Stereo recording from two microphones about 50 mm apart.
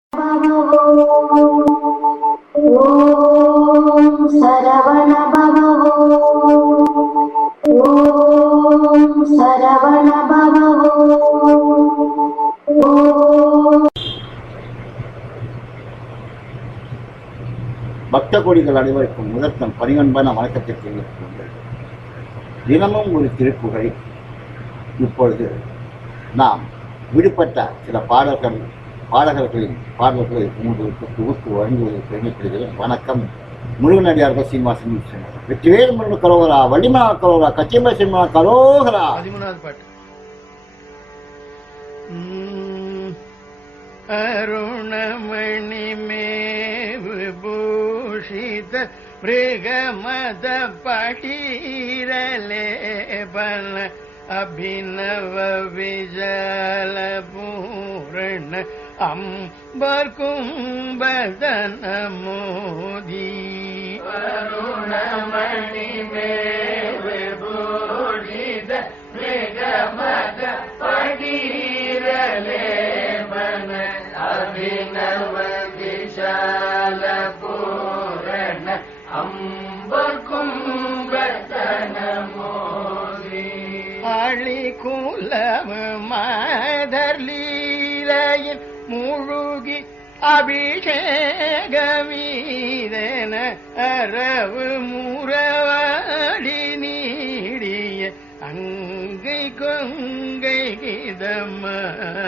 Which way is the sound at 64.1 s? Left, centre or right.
Left.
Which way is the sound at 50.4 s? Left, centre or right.
Left.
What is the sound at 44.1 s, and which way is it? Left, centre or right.
Music, left.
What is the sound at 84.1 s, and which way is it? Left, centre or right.
Carnatic music, left.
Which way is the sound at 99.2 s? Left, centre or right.
Left.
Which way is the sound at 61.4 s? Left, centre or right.
Left.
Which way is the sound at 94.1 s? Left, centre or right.
Left.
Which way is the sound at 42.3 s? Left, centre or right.
Left.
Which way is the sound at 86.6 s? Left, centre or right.
Left.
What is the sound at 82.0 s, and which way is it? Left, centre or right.
Chant, left.